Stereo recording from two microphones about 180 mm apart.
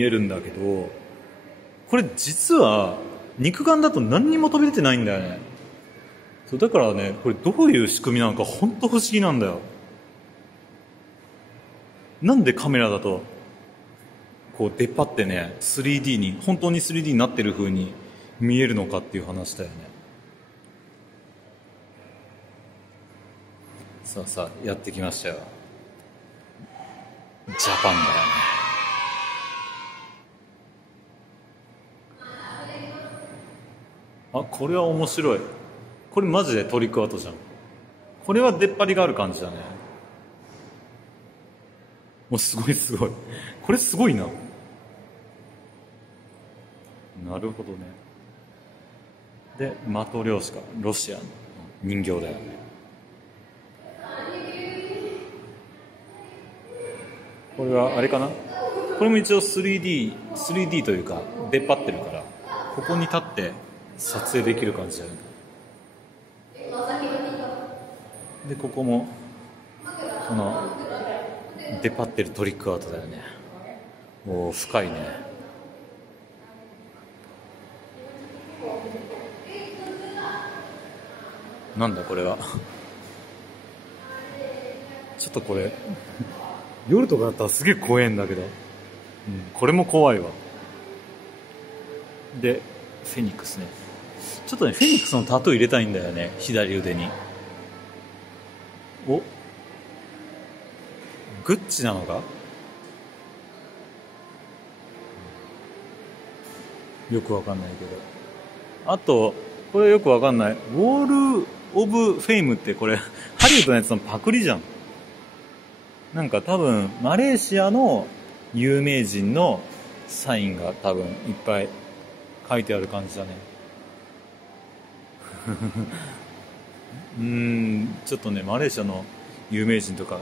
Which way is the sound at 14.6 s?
5° right (ahead or behind).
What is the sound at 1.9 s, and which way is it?
A man's voice, centre (ahead or behind).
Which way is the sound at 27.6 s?
Centre (ahead or behind).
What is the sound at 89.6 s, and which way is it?
Speech, 10° right (ahead or behind).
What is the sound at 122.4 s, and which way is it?
A man's voice, centre (ahead or behind).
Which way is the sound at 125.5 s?
10° right (ahead or behind).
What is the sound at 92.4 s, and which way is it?
Speech, 10° right (ahead or behind).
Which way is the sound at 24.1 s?
10° left (ahead or behind).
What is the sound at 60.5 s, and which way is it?
A man's voice, centre (ahead or behind).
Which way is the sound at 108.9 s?
5° right (ahead or behind).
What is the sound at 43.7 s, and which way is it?
A man's voice, 10° right (ahead or behind).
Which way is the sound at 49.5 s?
Centre (ahead or behind).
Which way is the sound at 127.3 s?
Centre (ahead or behind).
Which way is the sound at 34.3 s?
5° right (ahead or behind).